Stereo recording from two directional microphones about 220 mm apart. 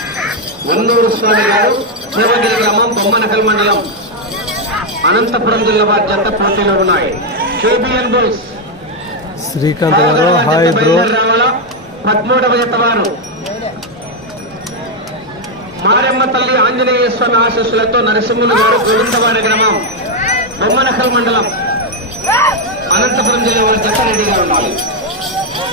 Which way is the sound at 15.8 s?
50° right (ahead or behind).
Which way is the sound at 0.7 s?
45° right (ahead or behind).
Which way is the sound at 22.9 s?
50° right (ahead or behind).